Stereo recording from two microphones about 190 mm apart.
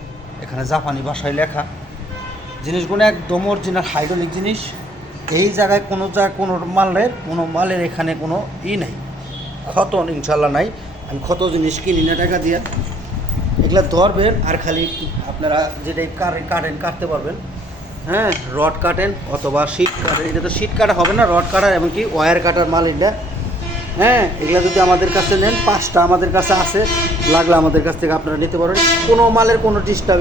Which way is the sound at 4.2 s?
30° right (ahead or behind).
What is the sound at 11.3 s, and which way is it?
Speech, 25° right (ahead or behind).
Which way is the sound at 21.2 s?
10° right (ahead or behind).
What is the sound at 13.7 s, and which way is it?
A man's voice, 20° right (ahead or behind).